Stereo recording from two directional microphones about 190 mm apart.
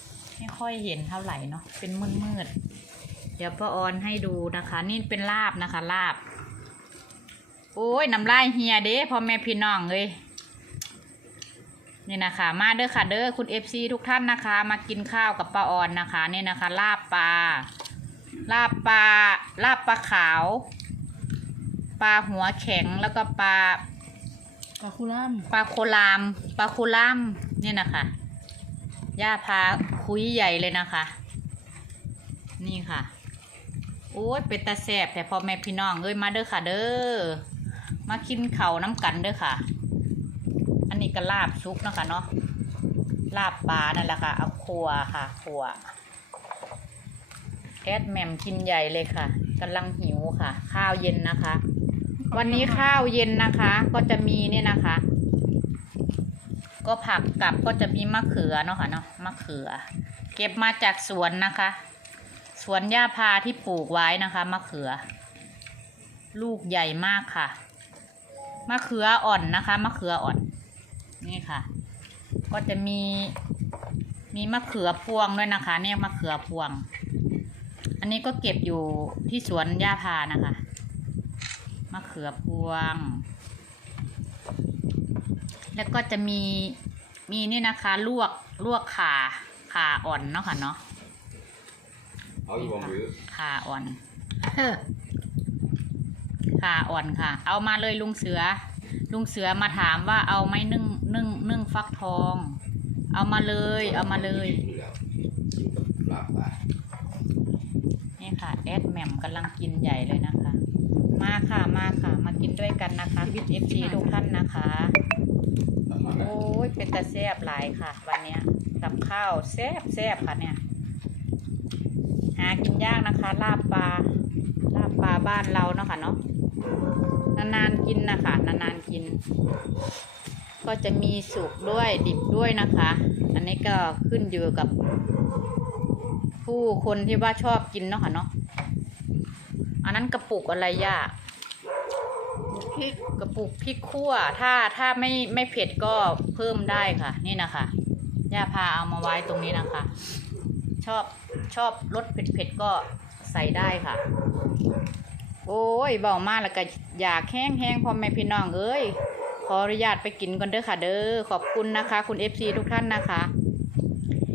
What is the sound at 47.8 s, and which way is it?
Speech, 10° left (ahead or behind).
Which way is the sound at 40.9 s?
5° left (ahead or behind).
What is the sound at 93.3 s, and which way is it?
Speech, 5° right (ahead or behind).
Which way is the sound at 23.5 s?
Centre (ahead or behind).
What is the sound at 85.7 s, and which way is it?
A woman's voice, 5° left (ahead or behind).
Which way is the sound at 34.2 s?
Centre (ahead or behind).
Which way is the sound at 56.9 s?
5° left (ahead or behind).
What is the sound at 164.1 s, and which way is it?
Horse, centre (ahead or behind).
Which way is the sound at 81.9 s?
Centre (ahead or behind).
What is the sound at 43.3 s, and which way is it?
Speech, 5° left (ahead or behind).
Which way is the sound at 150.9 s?
5° left (ahead or behind).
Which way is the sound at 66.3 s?
5° left (ahead or behind).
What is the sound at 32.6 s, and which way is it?
Dog, centre (ahead or behind).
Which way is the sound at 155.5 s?
5° left (ahead or behind).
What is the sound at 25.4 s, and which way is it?
A woman's voice, centre (ahead or behind).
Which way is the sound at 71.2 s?
5° left (ahead or behind).